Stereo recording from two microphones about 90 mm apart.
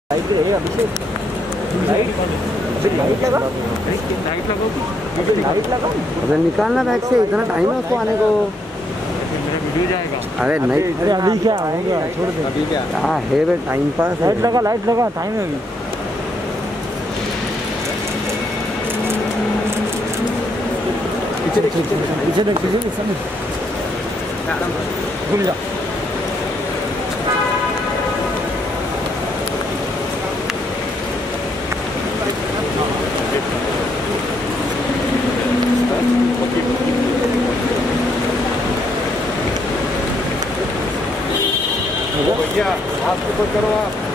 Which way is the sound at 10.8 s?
45° right (ahead or behind).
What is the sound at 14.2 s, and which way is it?
Speech, 40° right (ahead or behind).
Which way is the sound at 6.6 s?
5° right (ahead or behind).